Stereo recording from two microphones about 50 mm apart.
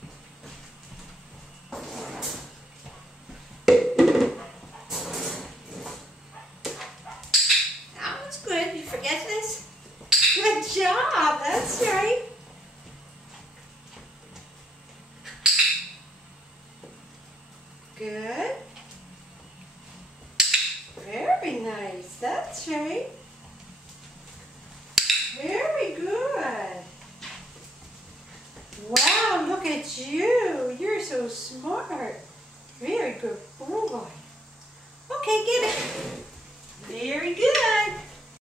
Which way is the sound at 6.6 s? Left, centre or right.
Centre.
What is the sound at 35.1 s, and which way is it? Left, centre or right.
Speech, centre.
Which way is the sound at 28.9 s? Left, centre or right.
Centre.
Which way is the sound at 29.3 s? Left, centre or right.
Centre.